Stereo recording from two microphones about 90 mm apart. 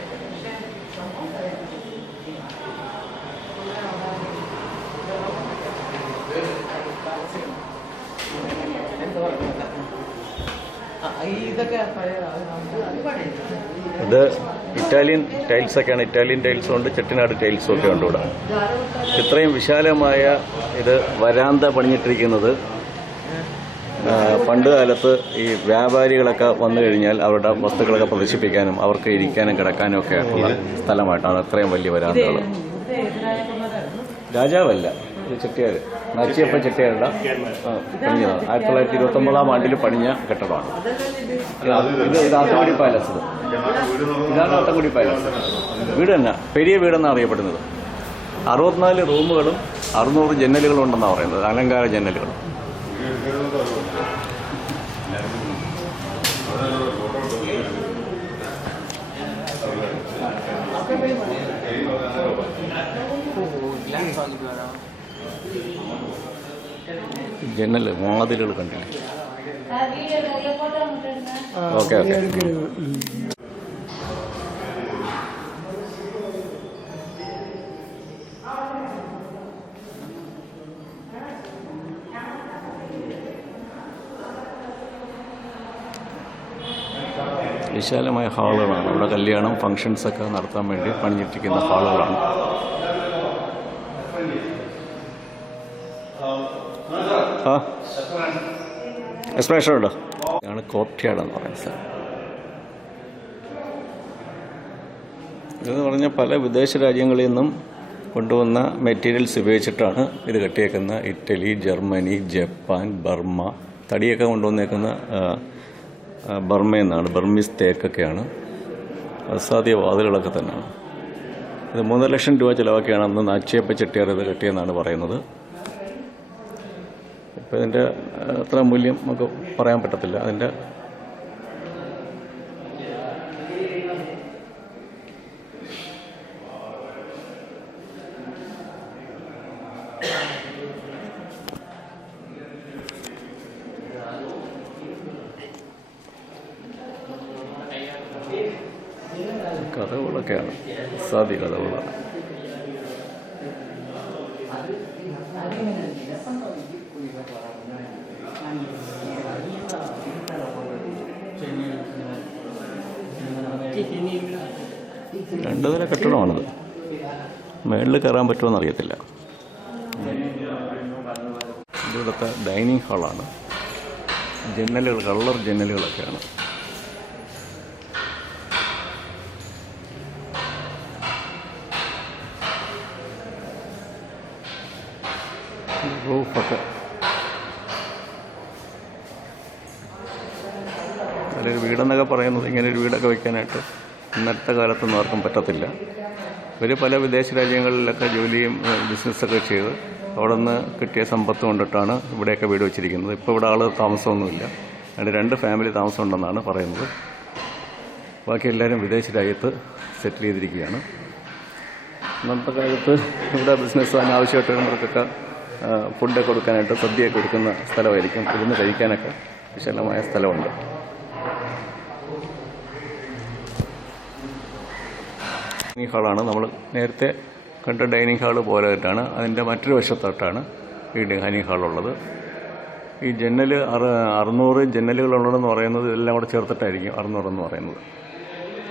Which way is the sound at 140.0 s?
5° right (ahead or behind).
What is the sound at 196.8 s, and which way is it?
A man's voice, 25° right (ahead or behind).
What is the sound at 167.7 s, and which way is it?
Speech, 30° right (ahead or behind).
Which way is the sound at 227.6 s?
25° right (ahead or behind).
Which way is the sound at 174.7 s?
25° right (ahead or behind).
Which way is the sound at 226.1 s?
20° right (ahead or behind).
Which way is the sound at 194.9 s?
20° right (ahead or behind).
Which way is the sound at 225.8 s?
35° right (ahead or behind).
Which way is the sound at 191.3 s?
30° right (ahead or behind).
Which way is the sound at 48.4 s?
Centre (ahead or behind).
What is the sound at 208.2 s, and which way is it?
A man's voice, 30° right (ahead or behind).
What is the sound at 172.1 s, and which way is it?
Speech, 25° right (ahead or behind).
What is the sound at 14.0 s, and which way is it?
Speech, 30° right (ahead or behind).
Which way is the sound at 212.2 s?
25° right (ahead or behind).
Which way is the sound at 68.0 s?
35° right (ahead or behind).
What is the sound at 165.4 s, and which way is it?
Speech, centre (ahead or behind).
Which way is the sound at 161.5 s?
Centre (ahead or behind).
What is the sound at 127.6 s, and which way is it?
Speech, 30° right (ahead or behind).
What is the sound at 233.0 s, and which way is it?
A man's voice, 30° right (ahead or behind).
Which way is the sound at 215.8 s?
30° right (ahead or behind).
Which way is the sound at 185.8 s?
20° right (ahead or behind).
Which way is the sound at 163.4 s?
Centre (ahead or behind).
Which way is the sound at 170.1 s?
Centre (ahead or behind).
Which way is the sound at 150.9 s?
15° right (ahead or behind).